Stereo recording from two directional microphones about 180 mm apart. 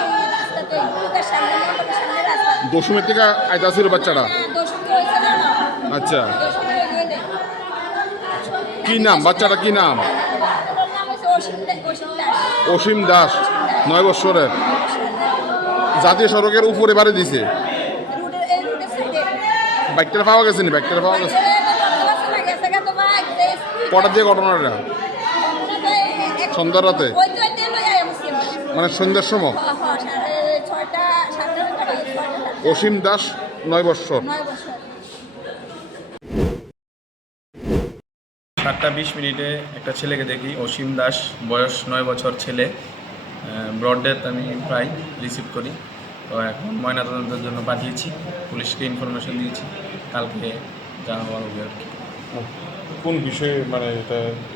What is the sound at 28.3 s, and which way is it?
Speech, 25° left (ahead or behind).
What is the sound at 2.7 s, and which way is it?
Speech, 35° left (ahead or behind).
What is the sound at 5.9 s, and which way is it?
Speech, 35° left (ahead or behind).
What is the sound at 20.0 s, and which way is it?
Speech, 25° left (ahead or behind).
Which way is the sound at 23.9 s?
30° left (ahead or behind).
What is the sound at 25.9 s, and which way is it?
Chatter, 25° left (ahead or behind).